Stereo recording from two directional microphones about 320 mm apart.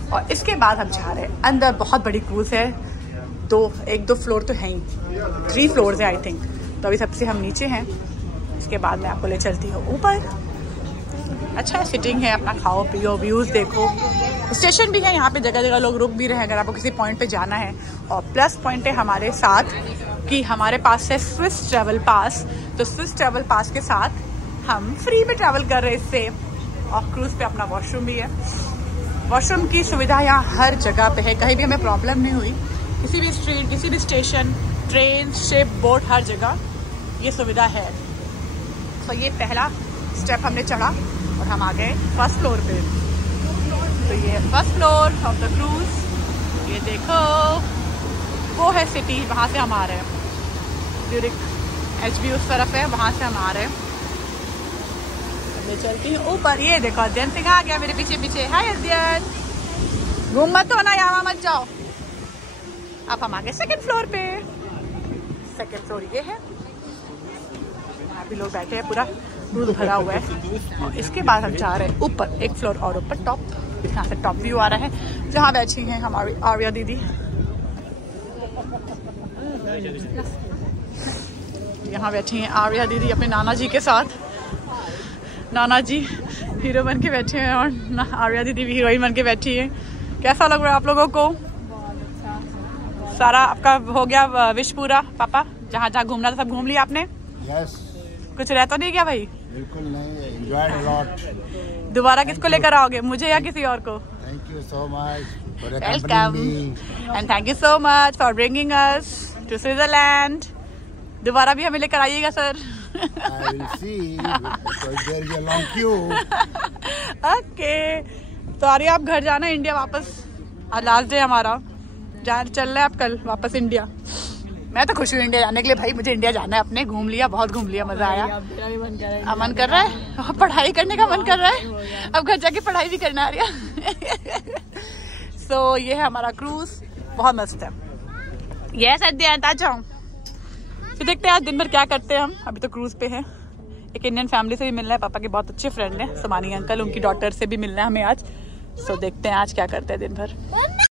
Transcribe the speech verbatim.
और इसके बाद हम जा रहे हैं अंदर। बहुत बड़ी क्रूज है, दो एक दो फ्लोर तो है ही, थ्री फ्लोर्स है आई थिंक। तो अभी सबसे हम नीचे हैं, इसके बाद मैं आपको ले चलती हूँ ऊपर। अच्छा सिटिंग है, अपना खाओ पियो, व्यूज़ देखो। स्टेशन भी है यहाँ पे, जगह जगह लोग रुक भी रहे हैं अगर आपको किसी पॉइंट पे जाना है। और प्लस पॉइंट है हमारे साथ कि हमारे पास है स्विस ट्रैवल पास। तो स्विस ट्रैवल पास के साथ हम फ्री में ट्रैवल कर रहे हैं इससे। और क्रूज़ पे अपना वॉशरूम भी है। वॉशरूम की सुविधा यहाँ हर जगह पे है, कहीं भी हमें प्रॉब्लम नहीं हुई। किसी भी स्ट्रीट, किसी भी स्टेशन, ट्रेन, शिप, बोट, हर जगह ये सुविधा है। तो ये पहला स्टेप हमने चढ़ा और हम आ गए फर्स्ट फ्लोर पे। तो ये first floor of the cruise. ये देखो वो है सिटी, वहाँ से हम आ रहे हैं। ज्यूरिख एच बी उस तरफ है, वहाँ से हम आ रहे हैं। मैं चलती हूँ ऊपर। ये देखो अध्ययन सिंह आ गया मेरे पीछे पीछे। हाय अध्ययन, घूम मत हो ना, यहाँ मत जाओ। अब हम आ गए सेकेंड फ्लोर पे। सेकेंड फ्लोर ये है, यहाँ भी लोग बैठे हैं, पूरा दूध भरा हुआ है। और इसके बाद हम जा रहे हैं ऊपर, एक फ्लोर और ऊपर टॉप। यहाँ से टॉप व्यू आ रहा है, जहाँ बैठी हैं हमारी आर्या दीदी। यहाँ बैठी हैं आर्या दीदी अपने नाना जी के साथ। नाना जी हीरो बन के बैठे हैं और आर्या दीदी भी हीरोइन बन के बैठी है। कैसा लग रहा है आप लोगों को? सारा आपका हो गया विश पूरा? पापा जहाँ जहाँ घूमना था सब घूम लिया आपने? यस। कुछ रह तो नहीं गया भाई? बिल्कुल नहीं, एंजॉयड अ लॉट। दोबारा किसको लेकर आओगे, मुझे या किसी और को? Thank you so much for welcome and thank you so much for bringing us to Switzerland. दोबारा भी हमें लेकर आइएगा sir. I will see, because there is a long queue. Okay. तो आ रही आप घर जाना इंडिया वापस? आज लास्ट डे हमारा, जा चल रहे हैं आप कल वापस इंडिया। मैं तो खुश हूँ इंडिया जाने के लिए भाई, मुझे इंडिया जाना है अपने। घूम लिया, बहुत घूम लिया, मजा आया। अब मन कर रहा है पढ़ाई करने का, मन कर रहा है अब घर जाके पढ़ाई भी करना आ रही है। सो ये है हमारा क्रूज, बहुत मस्त है। यस अध्ययन आ जाओ। तो देखते हैं आज दिन भर क्या करते हैं हम। अभी तो क्रूज पे हैं। एक इंडियन फैमिली से भी मिलना है, पापा के बहुत अच्छे फ्रेंड हैं सोमानी अंकल, उनकी डॉटर से भी मिलना है हमें आज। सो देखते हैं आज क्या करते हैं दिन भर।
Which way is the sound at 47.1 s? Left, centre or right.
Centre.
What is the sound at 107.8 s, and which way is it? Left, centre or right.
A woman's voice, centre.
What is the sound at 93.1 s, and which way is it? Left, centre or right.
Speech, centre.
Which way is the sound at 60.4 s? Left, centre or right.
Centre.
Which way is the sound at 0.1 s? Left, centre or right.
Centre.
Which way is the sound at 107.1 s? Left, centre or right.
Centre.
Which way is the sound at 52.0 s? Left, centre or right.
Centre.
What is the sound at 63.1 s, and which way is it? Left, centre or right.
Speech, centre.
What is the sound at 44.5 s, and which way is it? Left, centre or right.
Speech, centre.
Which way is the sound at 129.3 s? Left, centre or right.
Centre.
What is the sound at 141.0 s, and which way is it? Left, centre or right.
Speech, centre.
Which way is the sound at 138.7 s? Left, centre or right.
Centre.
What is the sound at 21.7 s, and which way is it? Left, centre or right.
A woman's voice, centre.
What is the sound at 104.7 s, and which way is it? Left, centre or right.
Speech, centre.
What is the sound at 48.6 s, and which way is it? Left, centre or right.
Speech, centre.